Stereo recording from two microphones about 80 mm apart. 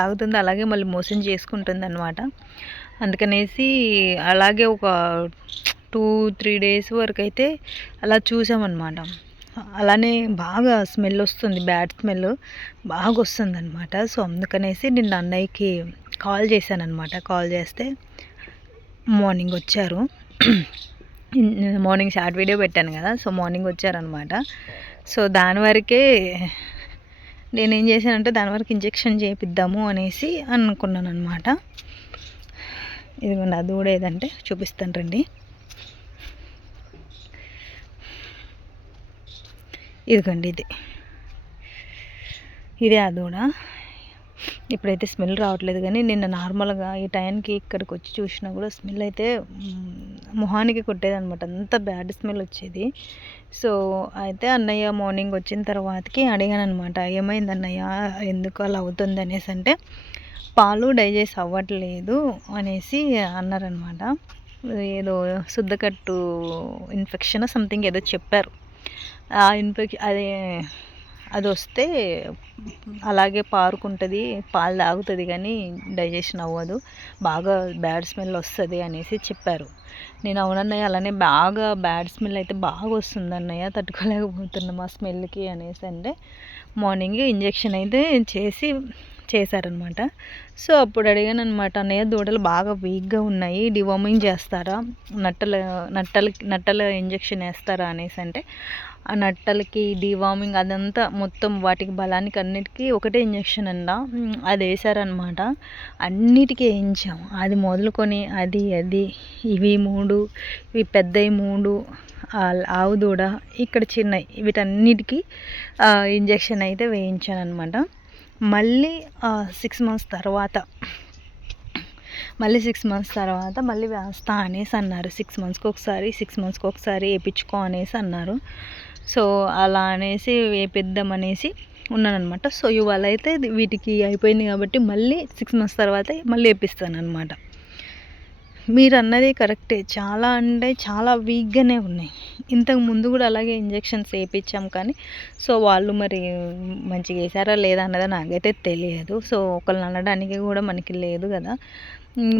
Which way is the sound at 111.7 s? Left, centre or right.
Centre.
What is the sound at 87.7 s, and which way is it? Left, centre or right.
Speech, centre.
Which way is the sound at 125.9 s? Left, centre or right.
Centre.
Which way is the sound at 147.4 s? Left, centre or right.
Left.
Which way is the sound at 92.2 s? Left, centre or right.
Left.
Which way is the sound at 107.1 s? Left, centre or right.
Left.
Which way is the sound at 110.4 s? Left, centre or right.
Left.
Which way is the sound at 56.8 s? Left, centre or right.
Left.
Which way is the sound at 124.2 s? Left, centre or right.
Left.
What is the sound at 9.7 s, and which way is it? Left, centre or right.
Speech, left.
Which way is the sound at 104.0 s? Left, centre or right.
Centre.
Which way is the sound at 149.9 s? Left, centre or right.
Left.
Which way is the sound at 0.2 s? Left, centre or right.
Left.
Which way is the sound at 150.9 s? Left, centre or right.
Left.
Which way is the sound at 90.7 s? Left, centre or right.
Left.